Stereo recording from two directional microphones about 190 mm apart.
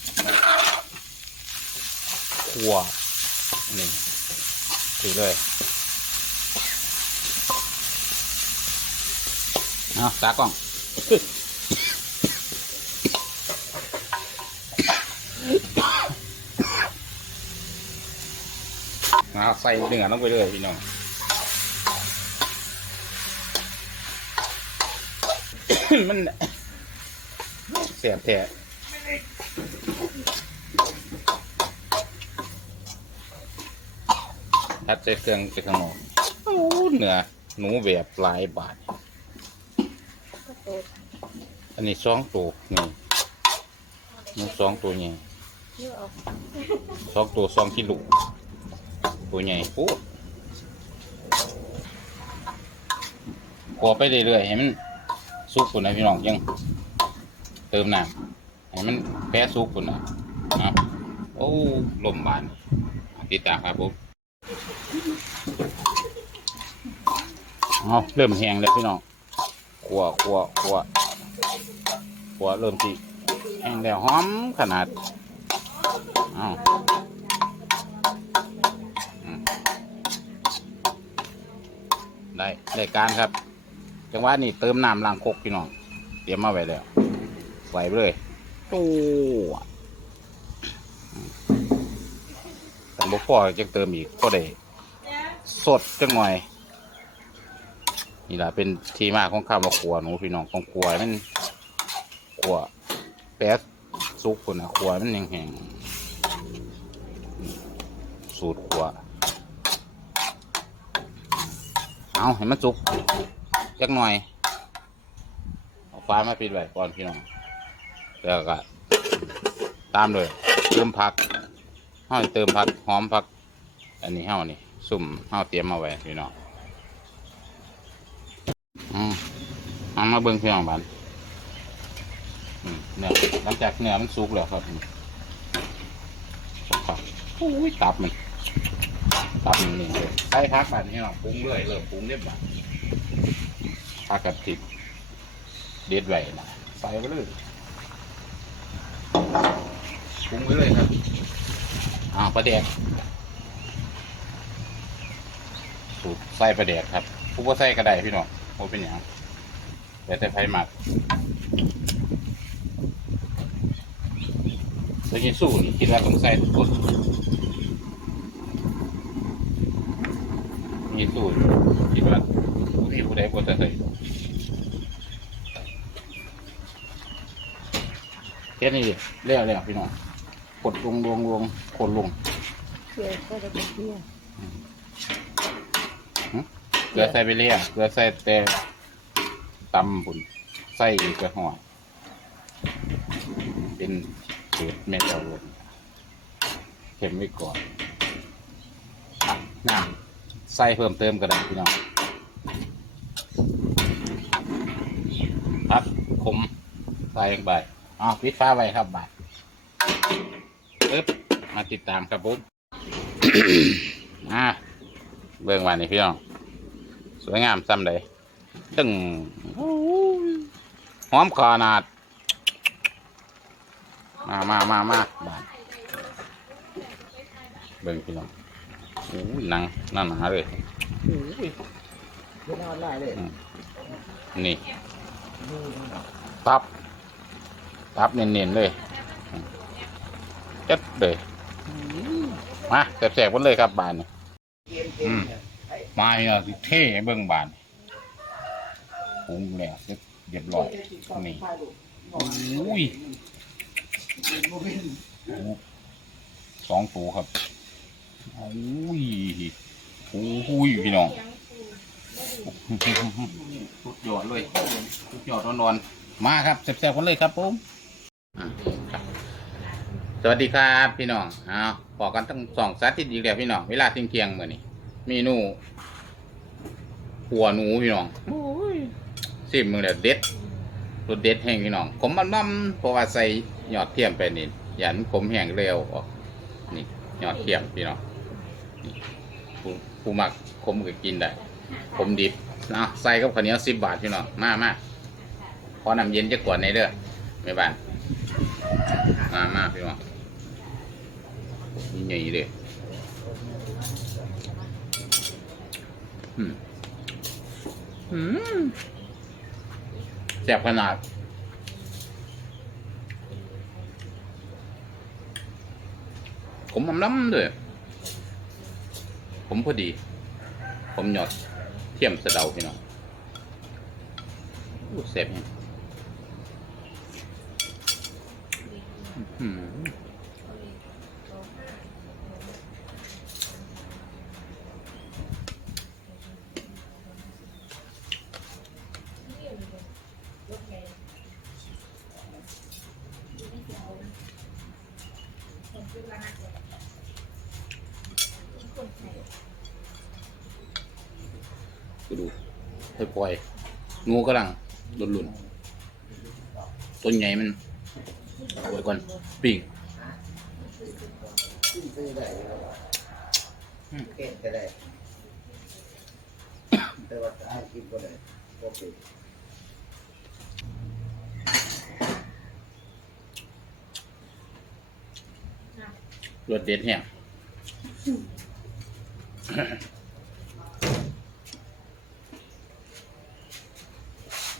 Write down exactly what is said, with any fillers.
ขั่วนี่สีเลยเอาตากล้องนะใส่เนื้อลงไปเลยพี่น้องมันเสียบแท้ทัดใส่เครื่องไปข้างนอกโอ้เนื้อหนูแบบหลายบาทอันนี้สองตัวนี่มันสองตัวใหญ่สองตัวสองกิโลตัวใหญ่ปุ๊บกอไปเรื่อยๆให้มันสุกปุ่นนะพี่น้องยังเติมน้ำให้มันแพ้สุกปุ่นนะนะโอ้ลมบานติดตาครับผมเอาเริ่มแห้งแล้วพี่น้องขั่วขั่วขั่วขั่วเริ่มที่แห้งแล้วหอมขนาดเอาได้ได้การครับจังหวะนี้เติมน้ำล้างคกพี่น้องเตรียมมาไว้แล้วใส่ไปเลยตู้แต่บุฟฟ่จะเติมอีกก็ได้สดจังหน่อยนี่แหละเป็นที่มาของข้าวมาขั่วหนูพี่น้องของขั่วมันขั่วแป๊ดซุกคนนะขั่วมันแห้งๆสูตรขั่วเอาให้มันสุกจักหน่อยเอาฟ้ามาปิดไว้ก่อนพี่น้องแล้วก็ตามเลยเติมผักห้อยเติมผักหอมผักอันนี้ห้านี่สุ่มห้าเตรียมมาไว้พี่น้องอืมเอามาเบิ้งพี่น้องบ้านเนื้อหลังจากเนื้อมันสุกแล้วครับผักโอ้ยตับมันตับมันนี่เลยใส่ผักแบบนี้เราปรุงเรื่อยเลยปรุงเรียบร้อยผักกระถิ่นเด็ดไว้นะใส่ไปเลยปรุงไปเลยครับอ่าปลาแดกสูตรใส่ปลาแดกครับผู้ว่าใส่กระไดพี่น้องโอ้เป็นอย่างแต่แต่ไฟหมักแต่ยิ่งสู้นี่คิดว่าต้องใส่ทุกคนมีสูตรคิดว่าผู้ที่ผู้ใดก็จะใส่แค่นี้เลี้ยวเลี้ยวพี่น้องกดลงลงลงกดลงเกลือก็จะเป็นเกลือเกลือใส่ไปเลี้ยเกลือใส่แต่ตำบุญใส่อีกกระห่อเป็นสูตรเม็ดเอาลงเค็มไว้ก่อนน้ำใส่เพิ่มเติมก็ได้พี่น้องครับขมใส่ลงไปอ๋อปิดฟ้าไว้ครับบ่าย ปึ๊บมาติดตามครับผม อ่าเบื้องวันนี้พี่น้องสวยงามซ้ำเลยตึงหอมขนาดมามามามาเบื้องพี่น้องโอ้ยหนังหนาหนาเลยโอ้ยเยอะมากเลยนี่ตับตับเนียนๆเลยเจ็ดเลยมาแสบๆกันเลยครับบานนี่มาเนี่ยเท่เบื้องบานปรุงแล้วเรียบร้อยนี่อุ้ยสองตัวครับอุ้ยอุ้ยพี่น้องสุดยอดเลยสุดยอดนอนๆมาครับแซ่บๆกันเลยครับผมสวัสดีครับพี่น้องเอาบอกกันตั้งสองสัตว์ที่ดีแล้วพี่น้องเวลาเที่ยงเที่ยงเมื่อนี้เมนูหัวหนูพี่น้องสิบมือเด็ดเด็ดรสเด็ดแห้งพี่น้องขมมันมั่มเพราะว่าใส่หยอดเทียมไปนี่อย่ามันขมแห้งเร็วออกนี่หยอดเทียมพี่น้องผู้ผู้มักขมก็กินได้ขมดิบนะใส่กับข้าวเหนียวสิบบาทพี่น้องมามาขอน้ำเย็นจะกวดในเด้อไม่บ้านมามาพี่น้องนี่ใหญ่เลยอืมอืมแซ่บขนาดผมมันล้ำด้วยผมพอดีผมหยอดเทียมสะเดาพี่น้องแซ่บอืมดูให้ปล่อยงูกำลังหลุนๆต้นใหญ่มันเอาไว้ก่อนปิ้งเก็ดก็ได้แต่ว่าให้กินก็ได้โอเครสเด็ดแห้ง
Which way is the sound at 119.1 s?
Centre (ahead or behind).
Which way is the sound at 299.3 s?
5° right (ahead or behind).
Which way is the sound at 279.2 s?
Centre (ahead or behind).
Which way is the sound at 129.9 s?
15° right (ahead or behind).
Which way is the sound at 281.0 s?
Centre (ahead or behind).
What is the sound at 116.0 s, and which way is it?
Speech, 20° right (ahead or behind).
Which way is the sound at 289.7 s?
Centre (ahead or behind).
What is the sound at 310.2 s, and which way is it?
Speech, centre (ahead or behind).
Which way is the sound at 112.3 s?
15° right (ahead or behind).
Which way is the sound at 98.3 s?
10° right (ahead or behind).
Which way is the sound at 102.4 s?
15° right (ahead or behind).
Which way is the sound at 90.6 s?
15° left (ahead or behind).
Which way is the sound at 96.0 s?
10° right (ahead or behind).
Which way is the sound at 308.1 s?
Centre (ahead or behind).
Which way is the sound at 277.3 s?
Centre (ahead or behind).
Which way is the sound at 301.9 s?
Centre (ahead or behind).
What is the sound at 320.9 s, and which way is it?
A man's voice, 5° right (ahead or behind).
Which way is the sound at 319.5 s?
5° right (ahead or behind).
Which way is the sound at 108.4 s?
10° right (ahead or behind).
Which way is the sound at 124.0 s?
15° right (ahead or behind).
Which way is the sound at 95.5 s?
10° right (ahead or behind).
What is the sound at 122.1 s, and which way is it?
Speech, centre (ahead or behind).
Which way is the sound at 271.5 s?
Centre (ahead or behind).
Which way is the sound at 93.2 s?
10° right (ahead or behind).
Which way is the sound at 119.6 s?
5° right (ahead or behind).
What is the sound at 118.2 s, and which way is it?
Speech, 10° right (ahead or behind).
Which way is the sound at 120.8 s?
10° right (ahead or behind).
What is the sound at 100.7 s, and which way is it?
Stir, centre (ahead or behind).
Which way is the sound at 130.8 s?
Centre (ahead or behind).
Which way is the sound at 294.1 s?
5° right (ahead or behind).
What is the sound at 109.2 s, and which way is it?
Tick-tock, 15° left (ahead or behind).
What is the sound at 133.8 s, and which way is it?
Speech, 35° right (ahead or behind).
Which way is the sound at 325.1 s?
5° right (ahead or behind).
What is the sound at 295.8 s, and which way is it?
Speech, 10° right (ahead or behind).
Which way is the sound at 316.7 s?
Centre (ahead or behind).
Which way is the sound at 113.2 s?
15° right (ahead or behind).